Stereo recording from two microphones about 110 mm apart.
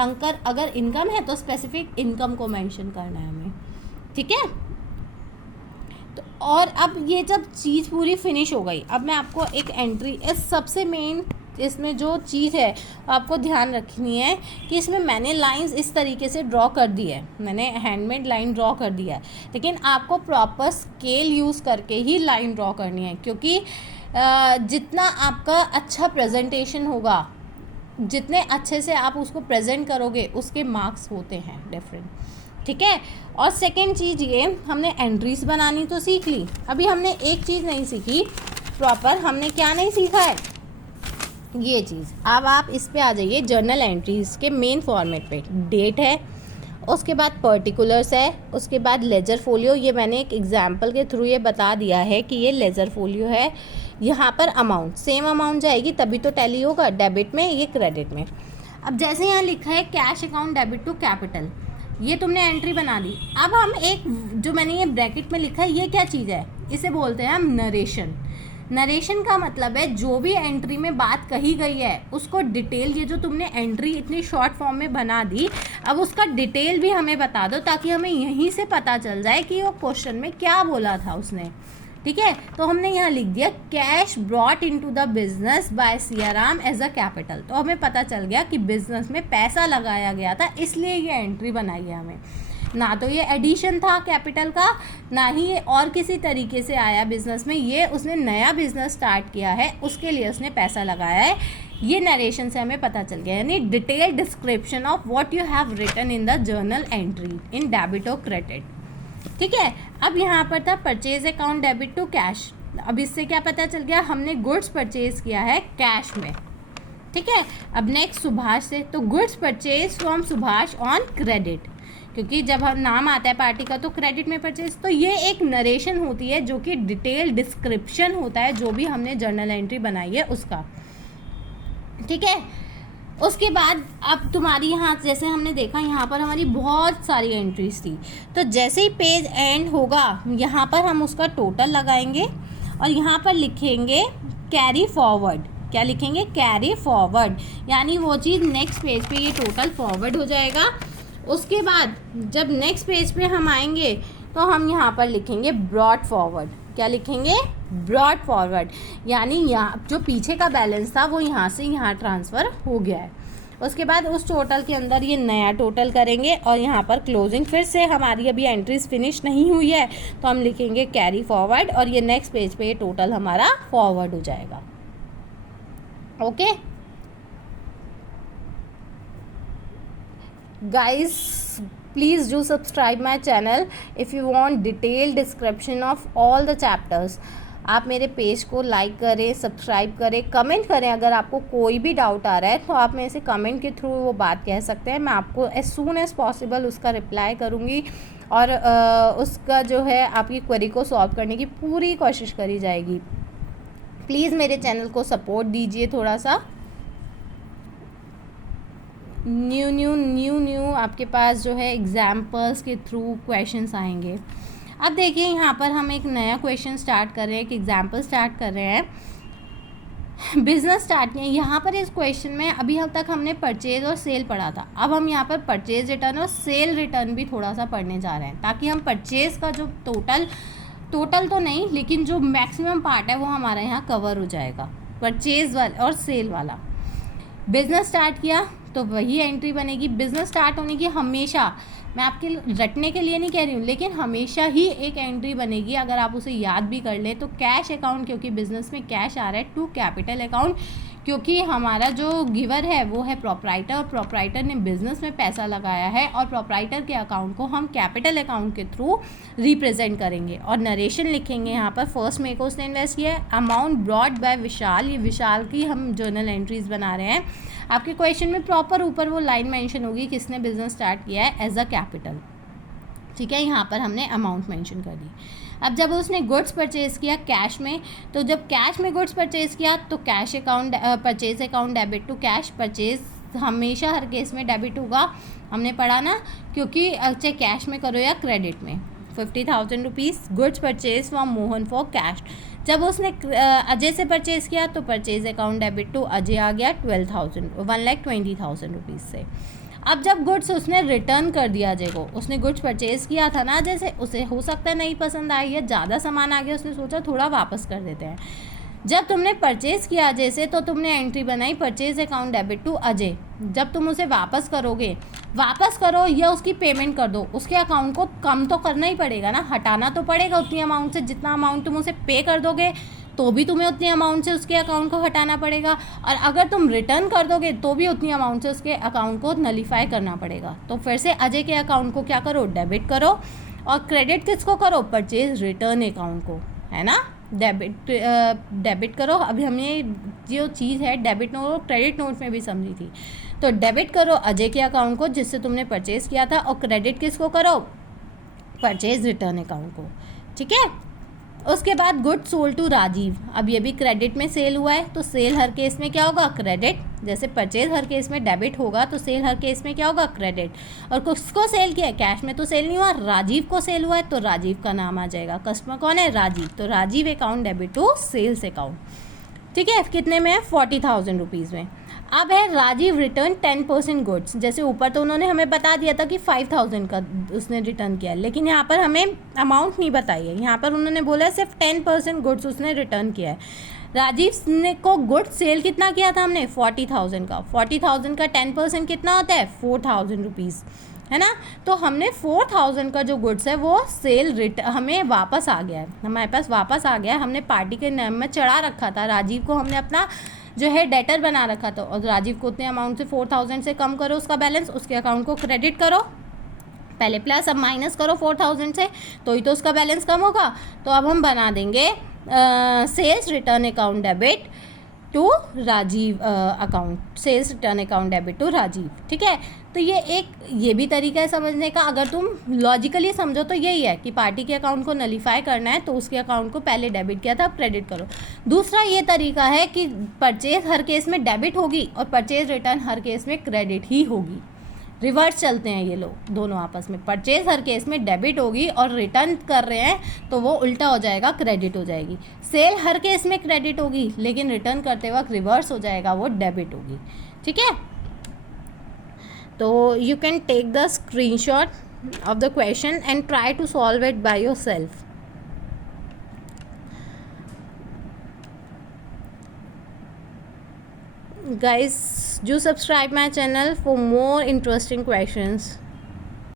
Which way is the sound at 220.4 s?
35° right (ahead or behind).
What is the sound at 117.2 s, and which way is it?
A woman's voice, 45° right (ahead or behind).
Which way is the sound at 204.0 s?
30° right (ahead or behind).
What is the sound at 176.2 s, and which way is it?
A woman's voice, 35° right (ahead or behind).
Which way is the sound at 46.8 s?
30° right (ahead or behind).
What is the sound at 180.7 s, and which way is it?
A woman's voice, 30° right (ahead or behind).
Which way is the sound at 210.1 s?
35° right (ahead or behind).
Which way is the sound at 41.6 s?
30° right (ahead or behind).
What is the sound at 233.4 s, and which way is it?
A woman's voice, 40° right (ahead or behind).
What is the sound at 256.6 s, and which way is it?
A woman's voice, 40° right (ahead or behind).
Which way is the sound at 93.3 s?
40° right (ahead or behind).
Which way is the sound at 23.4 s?
45° right (ahead or behind).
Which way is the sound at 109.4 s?
45° right (ahead or behind).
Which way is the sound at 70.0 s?
35° right (ahead or behind).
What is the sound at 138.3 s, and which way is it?
Speech, 65° right (ahead or behind).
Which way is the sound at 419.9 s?
40° right (ahead or behind).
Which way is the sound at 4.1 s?
50° right (ahead or behind).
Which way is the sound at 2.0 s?
45° right (ahead or behind).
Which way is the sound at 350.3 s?
60° right (ahead or behind).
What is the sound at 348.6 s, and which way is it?
A woman's voice, 50° right (ahead or behind).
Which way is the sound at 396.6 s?
50° right (ahead or behind).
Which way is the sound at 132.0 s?
40° right (ahead or behind).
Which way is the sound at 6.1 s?
40° right (ahead or behind).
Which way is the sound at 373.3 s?
45° right (ahead or behind).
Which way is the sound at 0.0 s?
50° right (ahead or behind).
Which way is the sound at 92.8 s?
40° right (ahead or behind).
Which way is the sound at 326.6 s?
35° right (ahead or behind).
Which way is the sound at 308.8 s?
45° right (ahead or behind).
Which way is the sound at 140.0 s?
65° right (ahead or behind).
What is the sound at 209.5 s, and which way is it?
Speech, 35° right (ahead or behind).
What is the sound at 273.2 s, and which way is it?
A woman's voice, 45° right (ahead or behind).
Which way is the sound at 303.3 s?
45° right (ahead or behind).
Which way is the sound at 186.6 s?
30° right (ahead or behind).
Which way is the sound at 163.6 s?
30° right (ahead or behind).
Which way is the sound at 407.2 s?
50° right (ahead or behind).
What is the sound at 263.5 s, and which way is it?
A woman's voice, 35° right (ahead or behind).